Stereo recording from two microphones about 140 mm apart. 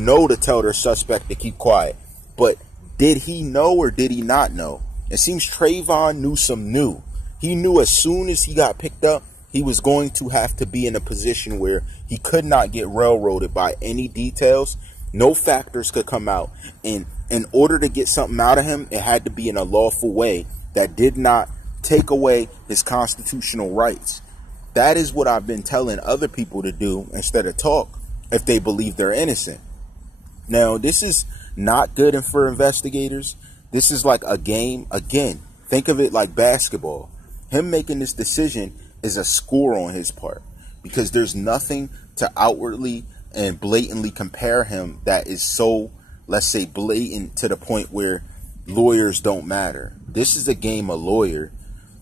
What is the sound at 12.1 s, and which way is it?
Speech, 20° left (ahead or behind).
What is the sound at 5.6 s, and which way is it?
Speech, 5° left (ahead or behind).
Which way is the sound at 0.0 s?
20° left (ahead or behind).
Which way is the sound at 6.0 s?
25° left (ahead or behind).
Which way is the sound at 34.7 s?
15° left (ahead or behind).